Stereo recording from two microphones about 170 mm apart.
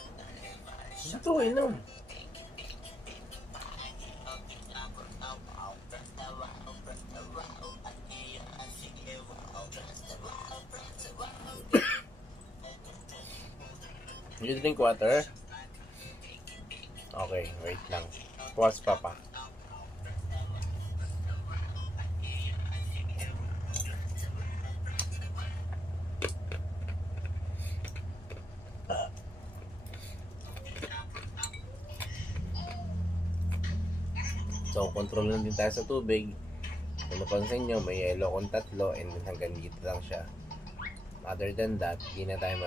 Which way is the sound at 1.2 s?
15° left (ahead or behind).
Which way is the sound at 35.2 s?
5° left (ahead or behind).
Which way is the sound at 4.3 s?
30° left (ahead or behind).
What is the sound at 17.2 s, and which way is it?
Speech, 10° left (ahead or behind).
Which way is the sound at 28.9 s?
60° left (ahead or behind).